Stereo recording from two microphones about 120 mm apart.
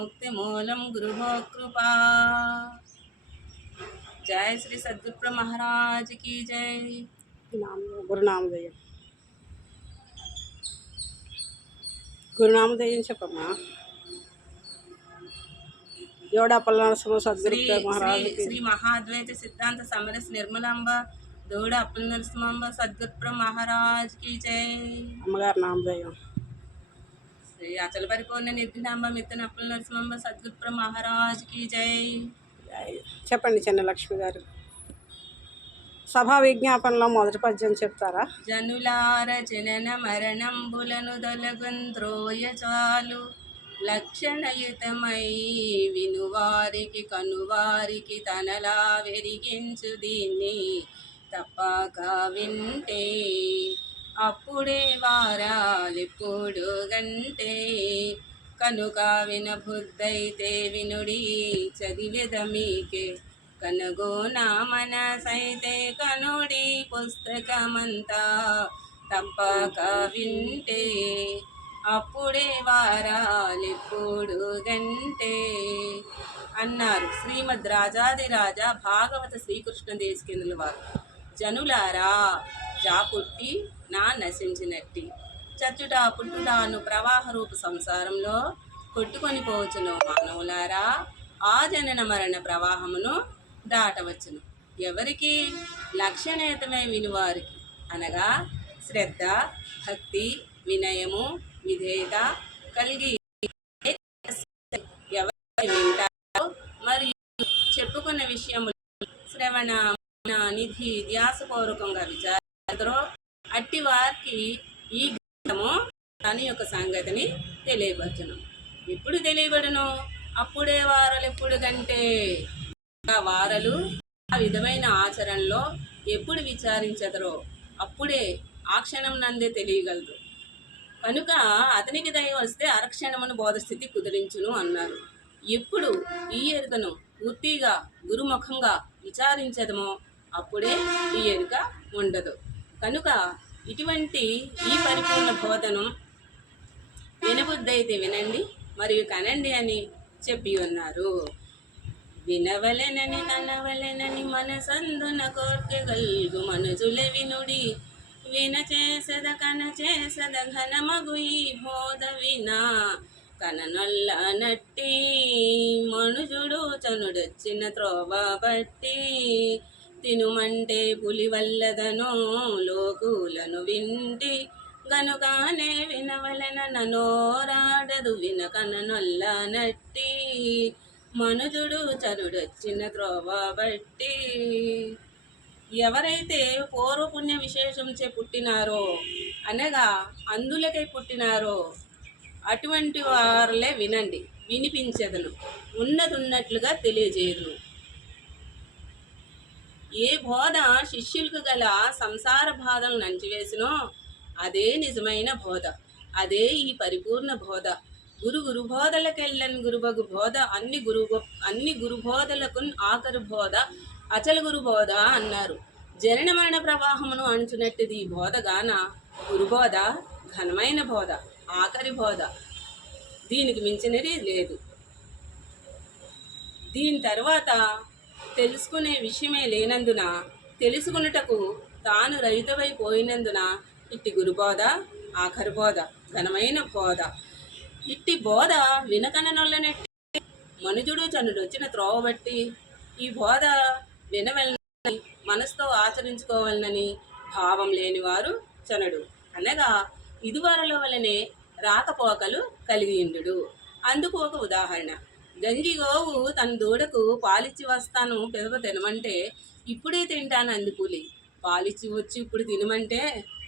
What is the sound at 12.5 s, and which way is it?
Speech, 20° left (ahead or behind).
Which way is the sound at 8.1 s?
30° left (ahead or behind).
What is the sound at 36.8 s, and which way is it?
Speech, centre (ahead or behind).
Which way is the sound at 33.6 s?
15° left (ahead or behind).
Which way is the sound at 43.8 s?
30° left (ahead or behind).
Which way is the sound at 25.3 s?
20° left (ahead or behind).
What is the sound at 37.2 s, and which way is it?
Speech, 20° left (ahead or behind).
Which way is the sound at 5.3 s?
30° left (ahead or behind).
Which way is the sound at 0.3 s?
35° left (ahead or behind).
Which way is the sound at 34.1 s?
25° left (ahead or behind).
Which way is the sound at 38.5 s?
30° left (ahead or behind).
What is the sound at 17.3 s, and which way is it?
A woman's voice, 30° left (ahead or behind).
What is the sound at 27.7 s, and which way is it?
Speech, 30° left (ahead or behind).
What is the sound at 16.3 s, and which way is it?
Speech, 20° left (ahead or behind).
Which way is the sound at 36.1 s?
15° left (ahead or behind).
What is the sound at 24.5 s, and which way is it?
Speech, 40° left (ahead or behind).